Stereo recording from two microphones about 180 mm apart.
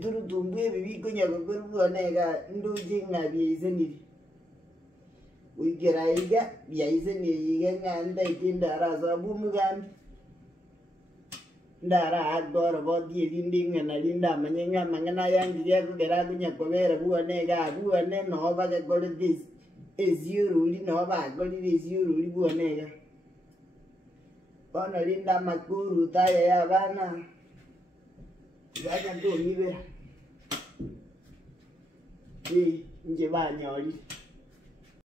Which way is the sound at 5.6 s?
10° right (ahead or behind).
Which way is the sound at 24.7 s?
10° right (ahead or behind).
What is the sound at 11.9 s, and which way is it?
A man's voice, 10° right (ahead or behind).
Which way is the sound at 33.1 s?
25° right (ahead or behind).